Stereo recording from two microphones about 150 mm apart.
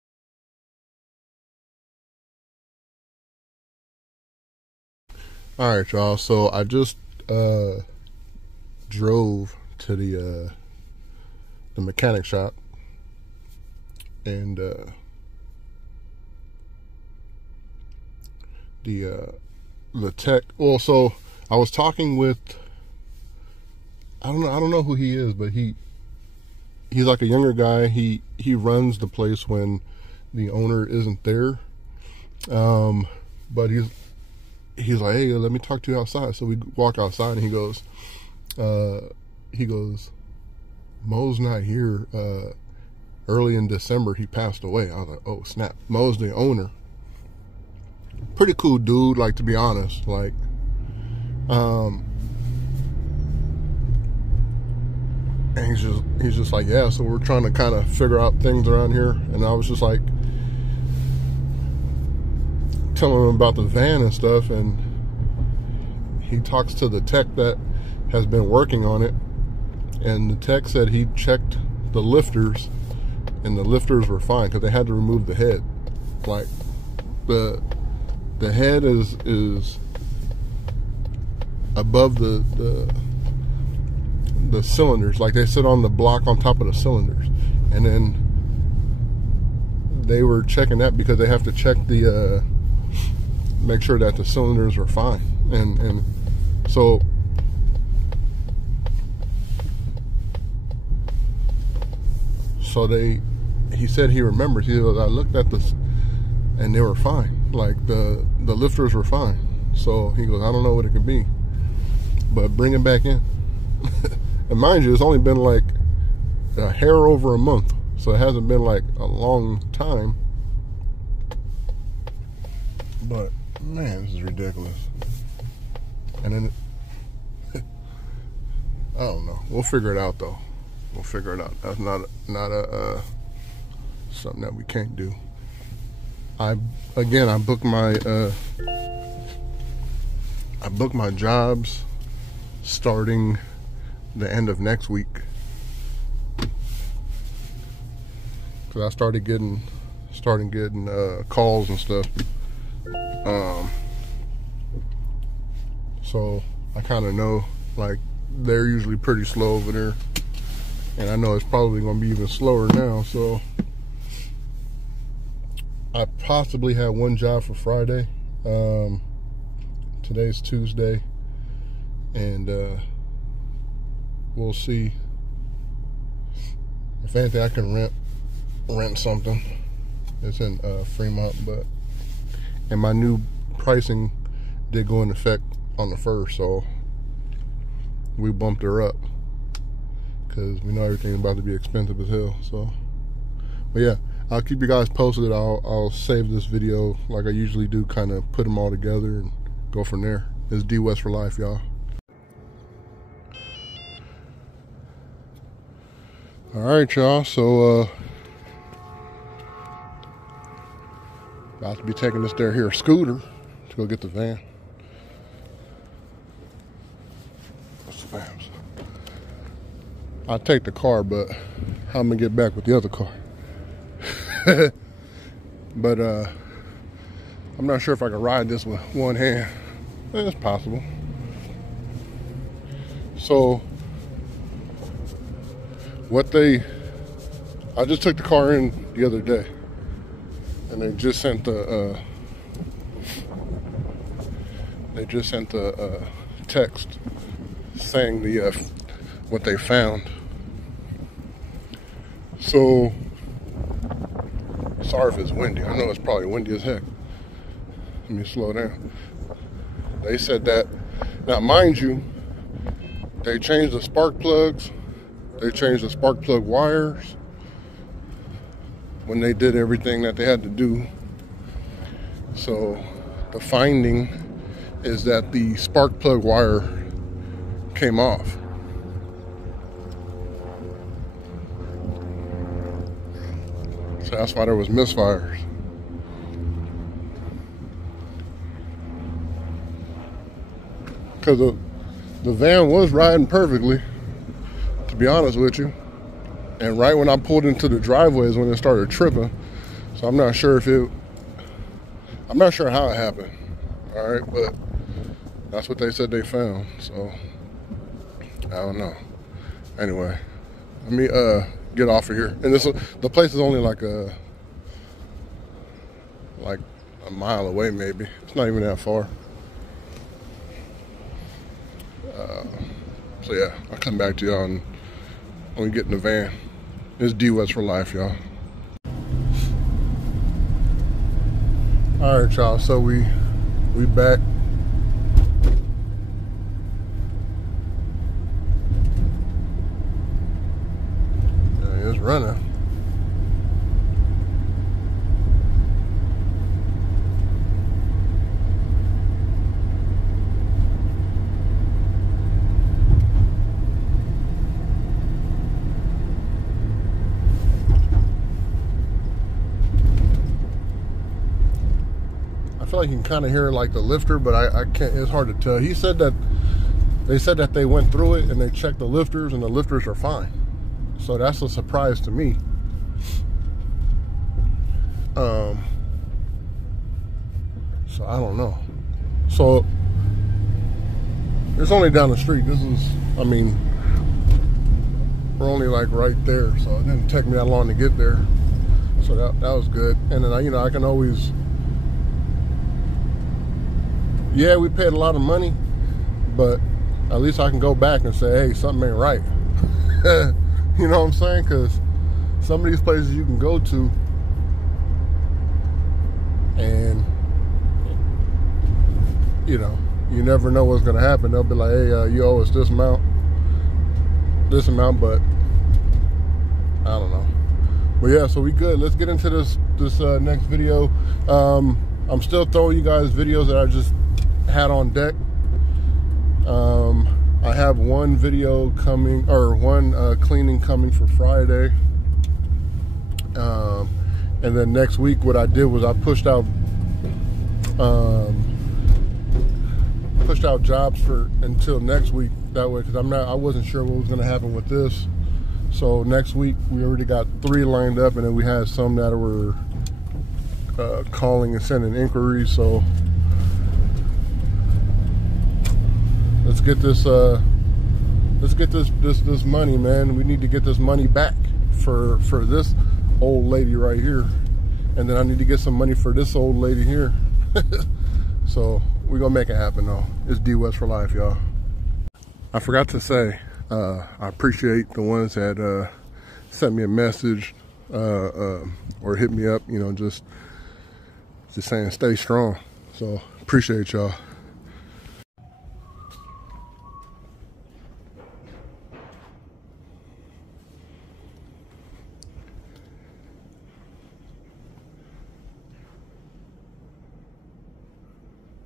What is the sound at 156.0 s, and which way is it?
Speech, 55° right (ahead or behind).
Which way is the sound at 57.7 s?
45° right (ahead or behind).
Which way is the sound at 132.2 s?
30° right (ahead or behind).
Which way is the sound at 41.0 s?
70° right (ahead or behind).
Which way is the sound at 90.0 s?
60° right (ahead or behind).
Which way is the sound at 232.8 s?
5° right (ahead or behind).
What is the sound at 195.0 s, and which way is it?
Speech, 40° right (ahead or behind).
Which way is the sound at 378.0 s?
40° right (ahead or behind).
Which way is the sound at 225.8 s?
10° right (ahead or behind).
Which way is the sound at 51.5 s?
60° right (ahead or behind).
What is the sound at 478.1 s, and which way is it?
Speech, 20° right (ahead or behind).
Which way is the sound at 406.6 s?
35° right (ahead or behind).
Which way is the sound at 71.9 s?
50° right (ahead or behind).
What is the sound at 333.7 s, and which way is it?
Speech, 45° right (ahead or behind).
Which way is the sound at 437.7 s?
45° right (ahead or behind).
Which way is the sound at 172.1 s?
60° right (ahead or behind).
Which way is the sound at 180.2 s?
80° right.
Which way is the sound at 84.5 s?
50° right (ahead or behind).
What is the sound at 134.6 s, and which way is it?
Speech, 40° right (ahead or behind).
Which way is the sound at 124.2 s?
50° right (ahead or behind).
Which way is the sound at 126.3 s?
50° right (ahead or behind).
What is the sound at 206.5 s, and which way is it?
Speech, 10° right (ahead or behind).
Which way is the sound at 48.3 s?
60° right (ahead or behind).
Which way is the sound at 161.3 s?
35° right (ahead or behind).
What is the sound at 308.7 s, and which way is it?
A man's voice, 5° right (ahead or behind).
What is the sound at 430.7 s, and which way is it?
Speech, 50° right (ahead or behind).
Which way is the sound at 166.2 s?
70° right (ahead or behind).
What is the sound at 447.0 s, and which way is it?
Speech, 40° right (ahead or behind).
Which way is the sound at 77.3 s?
40° right (ahead or behind).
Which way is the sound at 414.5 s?
45° right (ahead or behind).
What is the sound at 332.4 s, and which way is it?
Speech, 30° right (ahead or behind).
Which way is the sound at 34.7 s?
55° right (ahead or behind).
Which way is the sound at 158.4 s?
35° right (ahead or behind).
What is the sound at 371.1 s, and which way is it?
Speech, 45° right (ahead or behind).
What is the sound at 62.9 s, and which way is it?
Speech, 45° right (ahead or behind).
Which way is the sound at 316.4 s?
15° right (ahead or behind).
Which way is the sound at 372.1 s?
15° right (ahead or behind).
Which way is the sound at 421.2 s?
35° right (ahead or behind).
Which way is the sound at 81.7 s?
45° right (ahead or behind).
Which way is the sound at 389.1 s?
40° right (ahead or behind).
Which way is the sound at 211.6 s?
5° right (ahead or behind).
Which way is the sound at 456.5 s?
45° right (ahead or behind).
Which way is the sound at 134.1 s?
30° right (ahead or behind).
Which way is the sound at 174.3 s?
70° right (ahead or behind).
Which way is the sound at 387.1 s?
50° right (ahead or behind).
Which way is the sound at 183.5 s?
50° right (ahead or behind).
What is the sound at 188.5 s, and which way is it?
Speech, 10° right (ahead or behind).